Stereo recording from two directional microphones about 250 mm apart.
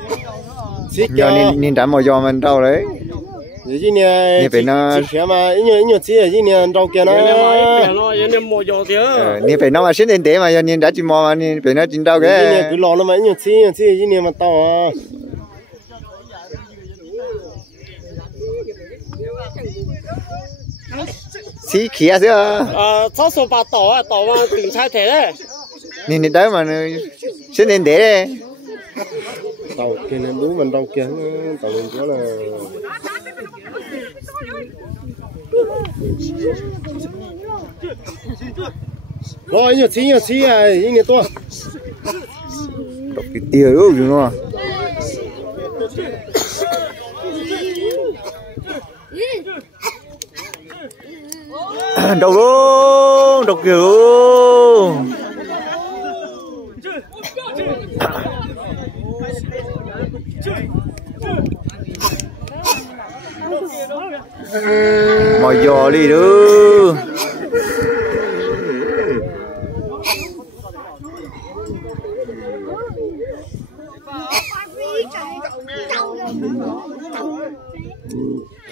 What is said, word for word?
giờ nhìn nhìn đám mồi giò mình đâu đấy gì nè phải nó mà ít nhiều ít nhiều gì gì nè đâu kia nó nè phải nó mà xin đến để mà nhìn đã chỉ mò mà nhìn phải nó chín đâu cái cứ lo nó mà ít nhiều gì nhiều gì nè mà to à xí khía chứ à sáu số ba tàu à tàu mà từng sai thế đấy nhìn đến đấy mà xin đến để đấy tàu kia nó đúng mình đâu kia tàu mình có là rồi nhiều xí nhiều xí à nhiều to cái tiêu đâu chứ nó đâu luôn đâu kiểu mồi giò đi nữa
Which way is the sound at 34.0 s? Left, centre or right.
Centre.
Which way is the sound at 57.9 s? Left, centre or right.
Centre.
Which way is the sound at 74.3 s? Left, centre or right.
Right.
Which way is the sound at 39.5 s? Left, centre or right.
Right.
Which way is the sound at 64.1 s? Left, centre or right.
Right.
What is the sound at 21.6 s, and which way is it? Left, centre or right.
Speech, centre.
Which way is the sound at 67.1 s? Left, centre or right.
Right.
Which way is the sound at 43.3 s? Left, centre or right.
Centre.